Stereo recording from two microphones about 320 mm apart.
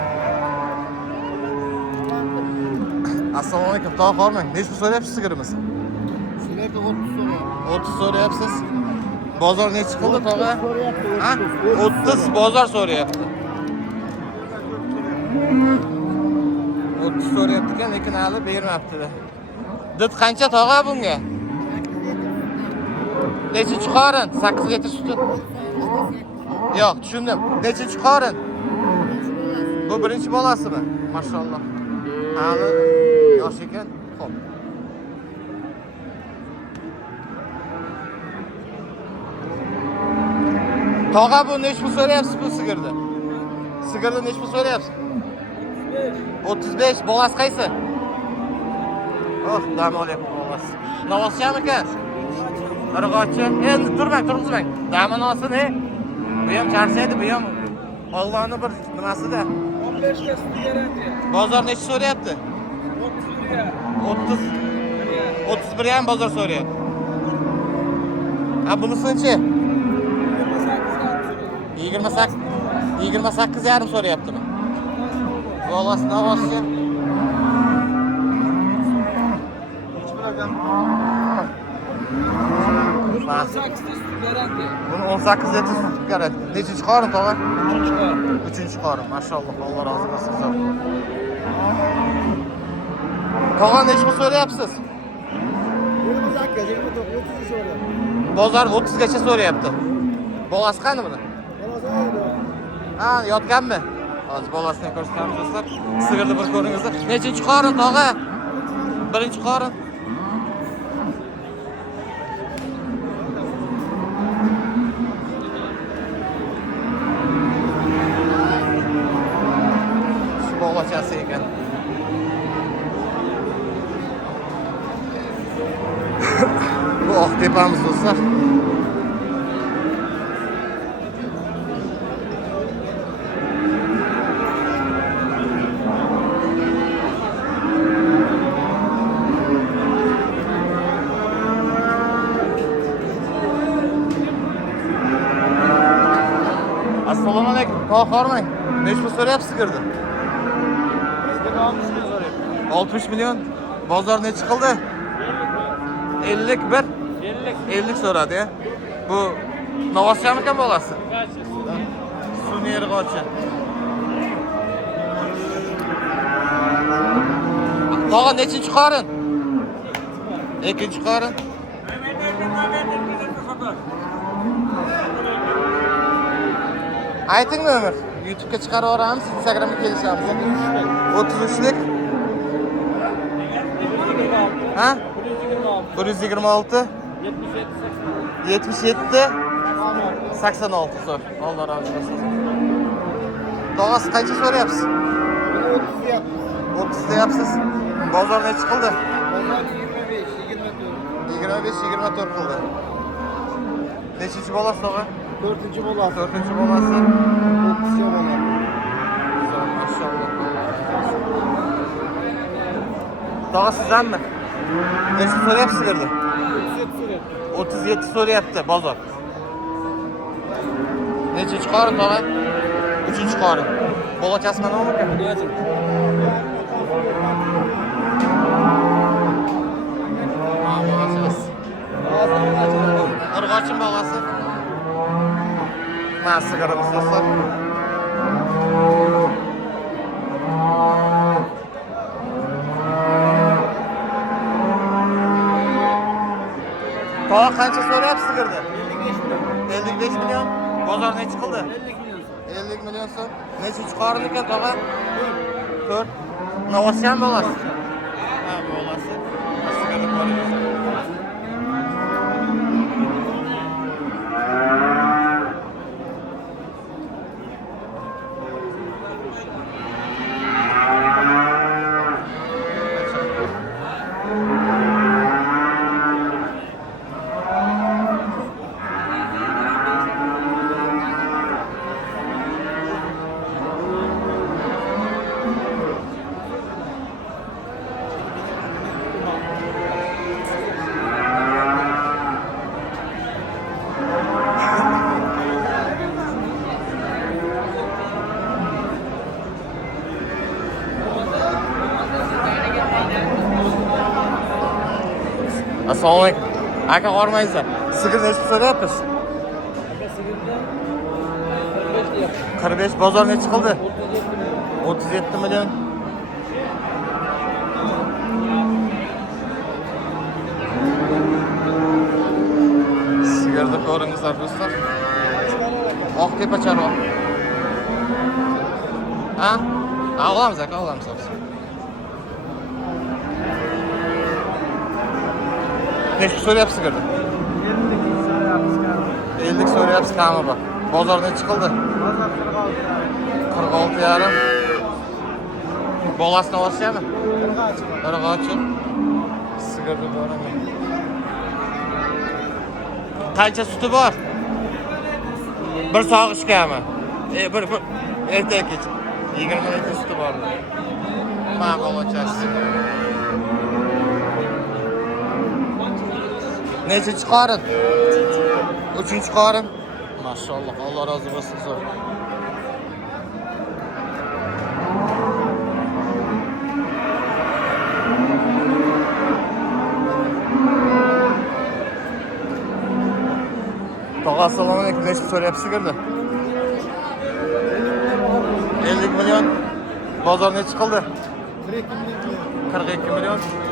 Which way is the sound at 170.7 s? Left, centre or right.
Centre.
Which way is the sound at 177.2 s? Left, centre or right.
Centre.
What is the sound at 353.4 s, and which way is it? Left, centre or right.
Speech, centre.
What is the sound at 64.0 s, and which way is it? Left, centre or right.
Speech, centre.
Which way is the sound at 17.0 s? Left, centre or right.
Left.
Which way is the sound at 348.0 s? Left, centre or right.
Centre.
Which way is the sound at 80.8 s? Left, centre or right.
Centre.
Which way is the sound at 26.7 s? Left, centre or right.
Centre.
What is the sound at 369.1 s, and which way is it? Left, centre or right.
Speech, centre.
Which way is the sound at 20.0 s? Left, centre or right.
Centre.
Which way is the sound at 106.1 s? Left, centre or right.
Centre.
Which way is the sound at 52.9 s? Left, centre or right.
Centre.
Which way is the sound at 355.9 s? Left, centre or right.
Centre.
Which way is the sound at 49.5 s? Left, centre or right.
Centre.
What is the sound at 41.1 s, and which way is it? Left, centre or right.
A man's voice, centre.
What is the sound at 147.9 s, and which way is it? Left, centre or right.
A man's voice, centre.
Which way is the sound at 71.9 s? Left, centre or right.
Centre.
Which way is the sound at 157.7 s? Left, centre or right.
Centre.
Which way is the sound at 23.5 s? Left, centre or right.
Centre.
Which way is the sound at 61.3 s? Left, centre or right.
Centre.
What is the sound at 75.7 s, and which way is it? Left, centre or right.
Speech, centre.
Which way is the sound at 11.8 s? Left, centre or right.
Centre.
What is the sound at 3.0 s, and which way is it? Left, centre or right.
Speech, centre.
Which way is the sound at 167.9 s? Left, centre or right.
Centre.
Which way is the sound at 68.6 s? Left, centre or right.
Centre.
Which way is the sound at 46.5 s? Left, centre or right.
Centre.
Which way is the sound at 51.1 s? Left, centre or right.
Centre.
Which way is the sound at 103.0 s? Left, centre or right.
Centre.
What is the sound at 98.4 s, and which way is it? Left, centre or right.
A man's voice, centre.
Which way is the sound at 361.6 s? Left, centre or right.
Centre.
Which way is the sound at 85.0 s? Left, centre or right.
Centre.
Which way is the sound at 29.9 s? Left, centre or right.
Centre.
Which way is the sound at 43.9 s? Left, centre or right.
Centre.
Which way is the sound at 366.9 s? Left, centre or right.
Centre.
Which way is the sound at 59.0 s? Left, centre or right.
Centre.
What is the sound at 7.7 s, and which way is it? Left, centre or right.
Speech, centre.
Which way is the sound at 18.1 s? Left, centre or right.
Centre.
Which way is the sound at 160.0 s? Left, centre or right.
Centre.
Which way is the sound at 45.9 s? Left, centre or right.
Centre.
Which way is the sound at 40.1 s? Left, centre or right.
Right.